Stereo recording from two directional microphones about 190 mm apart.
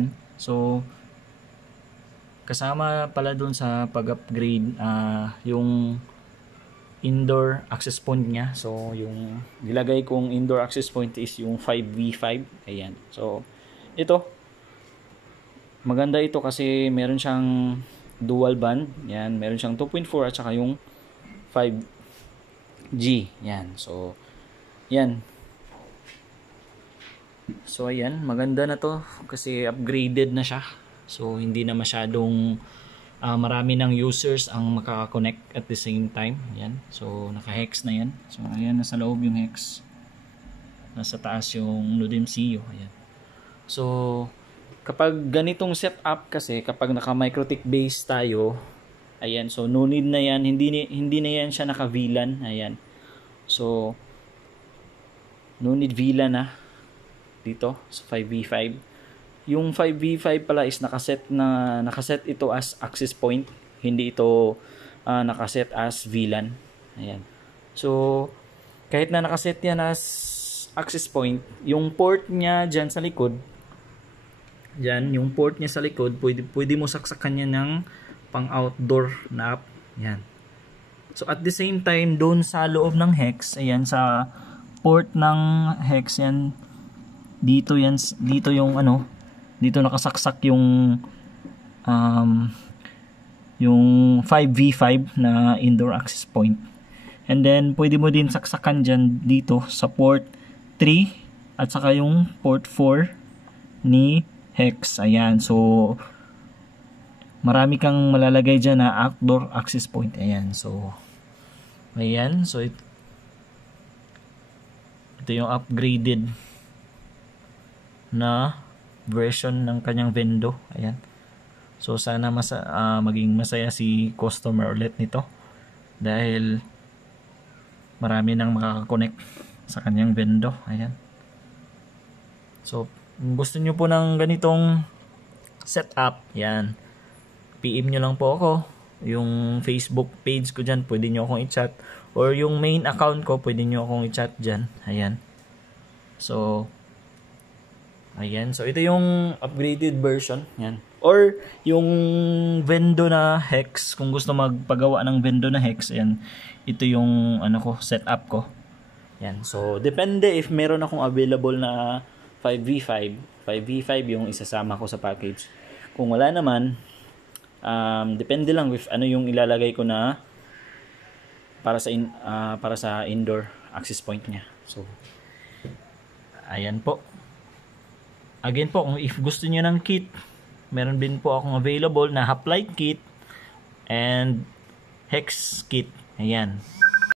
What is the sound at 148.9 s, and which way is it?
Speech, 25° left (ahead or behind).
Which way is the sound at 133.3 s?
10° left (ahead or behind).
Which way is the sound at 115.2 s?
5° left (ahead or behind).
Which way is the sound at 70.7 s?
5° left (ahead or behind).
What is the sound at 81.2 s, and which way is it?
Speech, 15° left (ahead or behind).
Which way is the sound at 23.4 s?
5° right (ahead or behind).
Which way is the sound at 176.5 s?
10° left (ahead or behind).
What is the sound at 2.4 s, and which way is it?
Speech, 5° right (ahead or behind).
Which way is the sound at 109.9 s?
15° left (ahead or behind).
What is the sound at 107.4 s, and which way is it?
Speech, 10° left (ahead or behind).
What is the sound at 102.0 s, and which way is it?
Speech, centre (ahead or behind).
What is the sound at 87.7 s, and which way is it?
Speech, 15° left (ahead or behind).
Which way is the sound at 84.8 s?
20° left (ahead or behind).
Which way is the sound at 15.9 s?
Centre (ahead or behind).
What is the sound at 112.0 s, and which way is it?
Speech, 15° left (ahead or behind).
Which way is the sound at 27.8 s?
15° left (ahead or behind).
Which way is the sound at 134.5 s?
20° left (ahead or behind).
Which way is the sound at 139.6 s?
10° left (ahead or behind).